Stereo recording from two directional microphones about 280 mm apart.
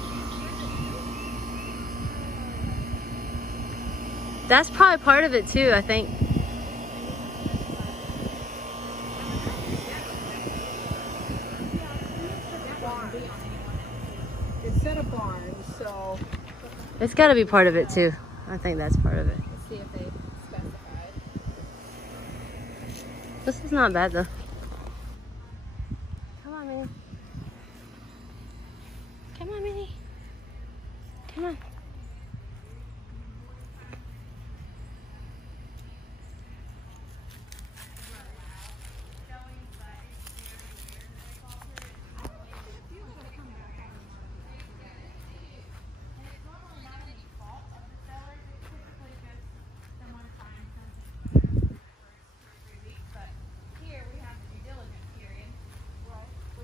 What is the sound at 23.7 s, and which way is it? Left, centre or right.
Speech, centre.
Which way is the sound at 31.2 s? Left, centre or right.
Centre.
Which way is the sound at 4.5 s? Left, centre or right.
Centre.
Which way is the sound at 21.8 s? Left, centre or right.
Right.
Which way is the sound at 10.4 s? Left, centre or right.
Right.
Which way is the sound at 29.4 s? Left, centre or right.
Centre.